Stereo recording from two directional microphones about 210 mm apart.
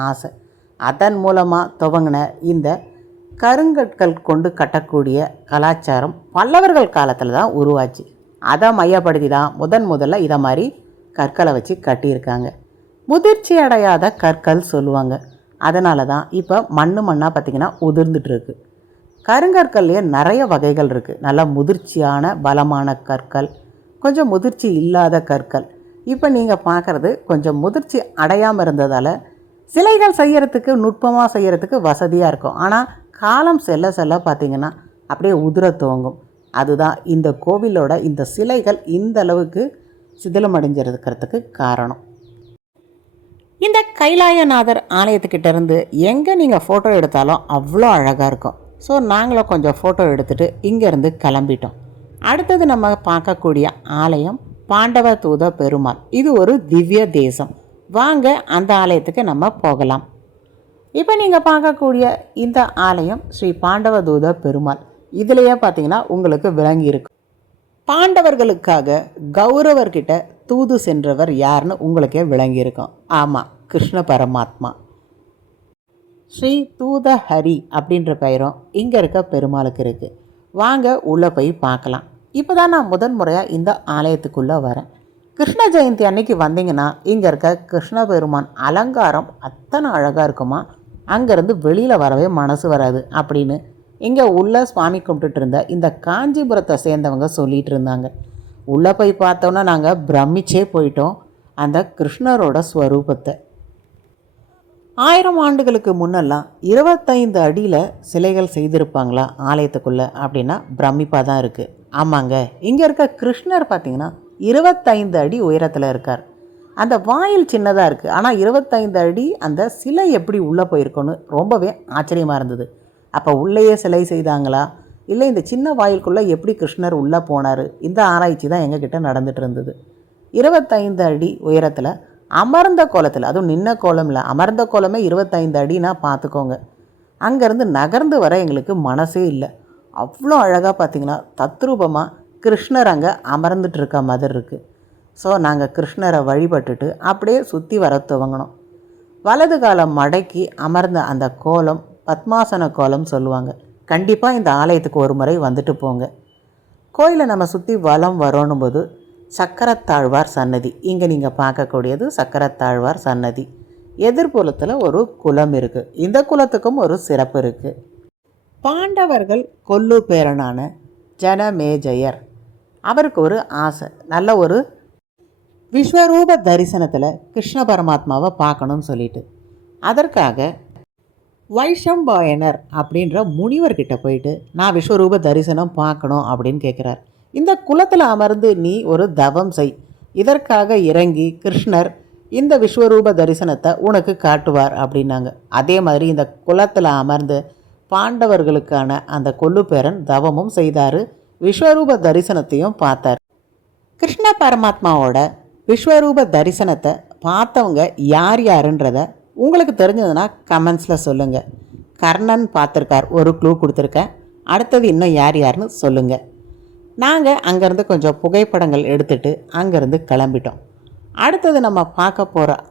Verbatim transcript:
ஆசை. அதன் மூலமாக துவங்கின இந்த கருங்கற்கள் கொண்டு கட்டக்கூடிய கலாச்சாரம் பல்லவர்கள் காலத்தில் தான் உருவாச்சு. அதை மையப்படுத்தி தான் முதன் முதல்ல இதை மாதிரி கற்களை வச்சு கட்டியிருக்காங்க. முதிர்ச்சி அடையாத கற்கள் சொல்லுவாங்க. அதனால தான் இப்போ மண் மண்ணாக பார்த்திங்கன்னா உதிர்ந்துட்டுருக்கு. கருங்கற்கள்லேயே நிறைய வகைகள் இருக்குது. நல்லா முதிர்ச்சியான பலமான கற்கள், கொஞ்சம் முதிர்ச்சி இல்லாத கற்கள். இப்போ நீங்கள் பார்க்குறது கொஞ்சம் முதிர்ச்சி அடையாமல் இருந்ததால் சிலைகள் செய்கிறதுக்கு நுட்பமாக செய்கிறதுக்கு வசதியாக இருக்கும். ஆனால் காலம் செல்ல செல்ல பார்த்திங்கன்னா அப்படியே உதிர துவங்கும். அதுதான் இந்த கோவிலோட இந்த சிலைகள் இந்த அளவுக்கு சிதிலமடைஞ்சிருக்கிறதுக்கு காரணம். இந்த கைலாயநாதர் ஆலயத்துக்கிட்ட இருந்து எங்கே நீங்கள் ஃபோட்டோ எடுத்தாலும் அவ்வளோ அழகாக இருக்கும். ஸோ நாங்களும் கொஞ்சம் ஃபோட்டோ எடுத்துகிட்டு இங்கேருந்து கிளம்பிட்டோம். அடுத்தது நம்ம பார்க்கக்கூடிய ஆலயம் பாண்டவ தூத பெருமாள். இது ஒரு திவ்ய தேசம். வாங்க அந்த ஆலயத்துக்கு நம்ம போகலாம். இப்போ நீங்கள் பார்க்கக்கூடிய இந்த ஆலயம் ஸ்ரீ பாண்டவ தூத பெருமாள். இதுலேயே பார்த்தீங்கன்னா உங்களுக்கு விளங்கி இருக்கும். பாண்டவர்களுக்காக கௌரவர்கிட்ட தூது சென்றவர் யாருன்னு உங்களுக்கே விளங்கியிருக்கும். ஆமாம், கிருஷ்ண பரமாத்மா. ஸ்ரீ தூத ஹரி அப்படின்ற பெயரும் இங்கே இருக்க பெருமாளுக்கு இருக்குது. வாங்க உள்ளே போய் பார்க்கலாம். இப்போ தான் நான் முதன் முறையாக இந்த ஆலயத்துக்குள்ளே வரேன். கிருஷ்ண ஜெயந்தி அன்னைக்கு வந்தீங்கன்னா இங்கே இருக்க கிருஷ்ண பெருமான் அலங்காரம் அத்தனை அழகாக இருக்குமா, அங்கேருந்து வெளியில் வரவே மனசு வராது அப்படின்னு இங்கே உள்ள சுவாமி கும்பிட்டுட்டு இருந்த இந்த காஞ்சிபுரத்தை சேர்ந்தவங்க சொல்லிகிட்டு இருந்தாங்க. உள்ளே போய் பார்த்தோன்னா நாங்கள் பிரமிச்சே போயிட்டோம் அந்த கிருஷ்ணரோட ஸ்வரூபத்தை. ஆயிரம் ஆண்டுகளுக்கு முன்னெல்லாம் இருபத்தைந்து அடியில் சிலைகள் செய்திருப்பாங்களா ஆலயத்துக்குள்ளே அப்படின்னா பிரமிப்பாக தான் இருக்குது. ஆமாங்க, இங்கே இருக்க கிருஷ்ணர் பார்த்திங்கன்னா இருபத்தைந்து அடி உயரத்தில் இருக்கார். அந்த வாயில் சின்னதாக இருக்குது, ஆனால் இருபத்தைந்து அடி அந்த சிலை எப்படி உள்ளே போயிருக்கோன்னு ரொம்பவே ஆச்சரியமாக இருந்தது. அப்போ உள்ளேயே சிலை செய்தாங்களா, இல்லை இந்த சின்ன வாயிலுக்குள்ளே எப்படி கிருஷ்ணர் உள்ளே போனார், இந்த ஆராய்ச்சி தான் எங்ககிட்ட நடந்துகிட்டு இருந்தது. இருபத்தைந்து அடி உயரத்தில் அமர்ந்த கோலத்தில், அதுவும் நின்ன கோலம் இல்லை, அமர்ந்த கோலமே இருபத்தைந்து அடினா பார்த்துக்கோங்க. அங்கேருந்து நகர்ந்து வர எங்களுக்கு மனசே இல்லை. அவ்வளோ அழகாக பார்த்திங்கன்னா தத்ரூபமாக கிருஷ்ணர் அங்கே அமர்ந்துட்டு இருக்க மாதிரி இருக்குது. ஸோ நாங்கள் கிருஷ்ணரை வழிபட்டுட்டு அப்படியே சுற்றி வர துவங்கணும். வலது காலம் மடக்கி அமர்ந்த அந்த கோலம் பத்மாசன கோலம் சொல்லுவாங்க. கண்டிப்பாக இந்த ஆலயத்துக்கு ஒரு முறை வந்துட்டு போங்க. கோயிலை நம்ம சுற்றி வலம் வரணும் போது சக்கரத்தாழ்வார் சன்னதி. இங்கே நீங்கள் பார்க்கக்கூடியது சக்கரத்தாழ்வார் சன்னதி. எதிர்ப்புறத்தில் ஒரு குளம் இருக்குது. இந்த குளத்துக்கும் ஒரு சிறப்பு இருக்குது. பாண்டவர்கள் கொல்லு பேரனான ஜனமேஜயர், அவருக்கு ஒரு ஆசை, நல்ல ஒரு விஸ்வரூப தரிசனத்தில் கிருஷ்ண பரமாத்மாவை பார்க்கணும்னு சொல்லிட்டு அதற்காக வைஷம்பாயனர் அப்படின்ற முனிவர்கிட்ட போயிட்டு நான் விஸ்வரூப தரிசனம் பார்க்கணும் அப்படின்னு கேட்குறார். இந்த குலத்தில் அமர்ந்து நீ ஒரு தவம் செய், இதற்காக இறங்கி கிருஷ்ணர் இந்த விஸ்வரூப தரிசனத்தை உனக்கு காட்டுவார் அப்படின்னாங்க. அதே மாதிரி இந்த குலத்தில் அமர்ந்து பாண்டவர்களுக்கான அந்த கொல்லுப்பேரன் தவமும் செய்தார், விஸ்வரூப தரிசனத்தையும் பார்த்தார். கிருஷ்ண பரமாத்மாவோட விஸ்வரூப தரிசனத்தை பார்த்தவங்க யார் யாருன்றதை உங்களுக்கு தெரிஞ்சதுன்னா கமெண்ட்ஸில் சொல்லுங்கள். கர்ணன் பார்த்துருக்கார், ஒரு க்ளூ கொடுத்துருக்கேன். அடுத்தது இன்னும் யார் யாருன்னு சொல்லுங்கள். நாங்கள் அங்கேருந்து கொஞ்சம் புகைப்படங்கள் எடுத்துகிட்டு அங்கேருந்து கிளம்பிட்டோம். அடுத்தது நம்ம பார்க்க போகிற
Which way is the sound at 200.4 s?
20° right (ahead or behind).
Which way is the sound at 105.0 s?
25° right (ahead or behind).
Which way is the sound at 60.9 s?
15° right (ahead or behind).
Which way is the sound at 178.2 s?
25° right (ahead or behind).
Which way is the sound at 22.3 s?
10° right (ahead or behind).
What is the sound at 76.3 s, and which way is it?
A woman's voice, 20° right (ahead or behind).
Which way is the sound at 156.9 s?
15° right (ahead or behind).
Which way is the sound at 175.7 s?
25° right (ahead or behind).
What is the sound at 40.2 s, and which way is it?
A woman's voice, 25° right (ahead or behind).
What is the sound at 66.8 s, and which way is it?
A woman's voice, 20° right (ahead or behind).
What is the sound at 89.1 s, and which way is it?
A woman's voice, 15° right (ahead or behind).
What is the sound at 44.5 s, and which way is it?
A woman's voice, 25° right (ahead or behind).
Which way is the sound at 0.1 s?
5° right (ahead or behind).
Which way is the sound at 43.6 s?
25° right (ahead or behind).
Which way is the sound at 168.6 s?
30° right (ahead or behind).